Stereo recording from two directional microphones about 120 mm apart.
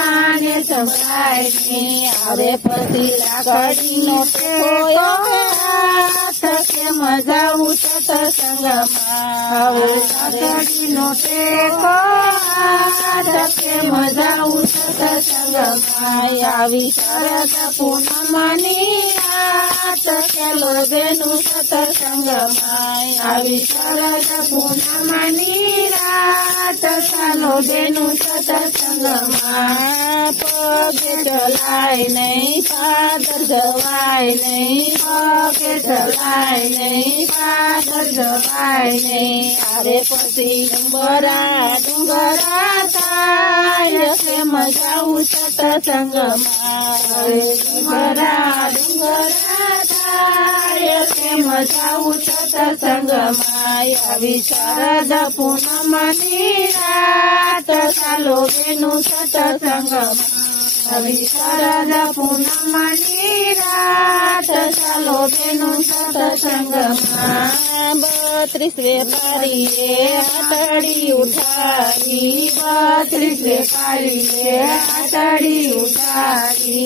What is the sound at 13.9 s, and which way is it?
Music, 35° left (ahead or behind).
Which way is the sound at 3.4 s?
30° left (ahead or behind).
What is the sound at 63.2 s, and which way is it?
Music, 25° left (ahead or behind).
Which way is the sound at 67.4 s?
35° left (ahead or behind).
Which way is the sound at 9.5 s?
30° left (ahead or behind).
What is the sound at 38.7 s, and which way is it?
Music, 35° left (ahead or behind).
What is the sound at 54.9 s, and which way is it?
Music, 25° left (ahead or behind).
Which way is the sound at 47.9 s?
30° left (ahead or behind).